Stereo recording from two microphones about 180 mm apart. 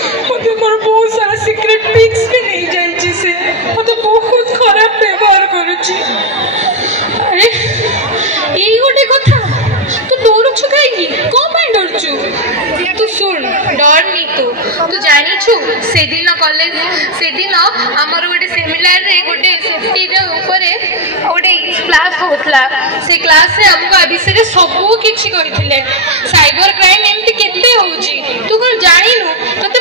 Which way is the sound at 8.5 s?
40° right (ahead or behind).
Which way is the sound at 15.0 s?
50° right (ahead or behind).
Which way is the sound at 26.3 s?
35° right (ahead or behind).